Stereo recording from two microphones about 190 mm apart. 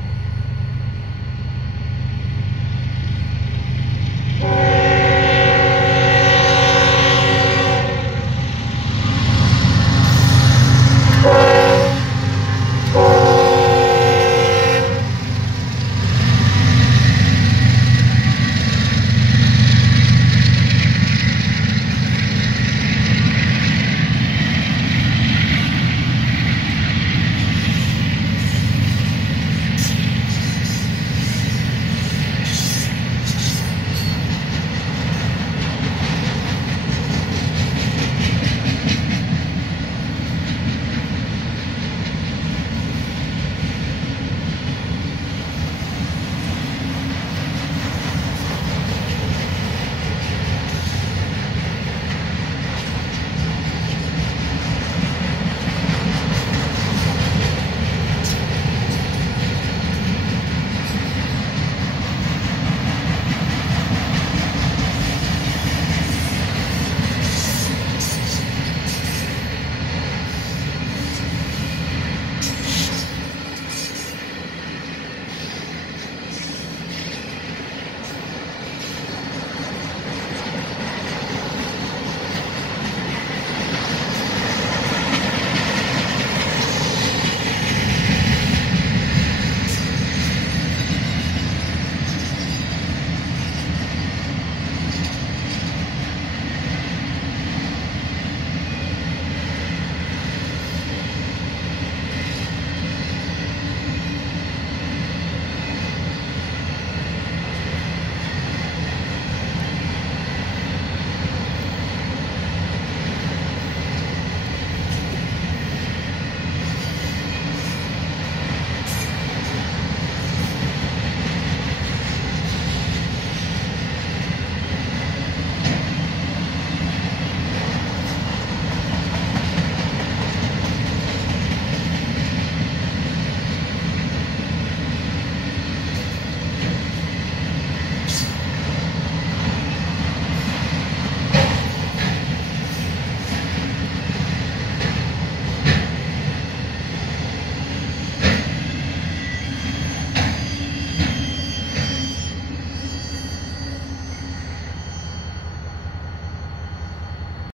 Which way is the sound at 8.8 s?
30° left (ahead or behind).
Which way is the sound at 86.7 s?
20° right (ahead or behind).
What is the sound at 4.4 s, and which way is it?
Train, 40° left (ahead or behind).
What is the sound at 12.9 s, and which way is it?
Train, 20° right (ahead or behind).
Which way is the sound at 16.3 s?
50° right (ahead or behind).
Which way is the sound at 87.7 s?
45° right (ahead or behind).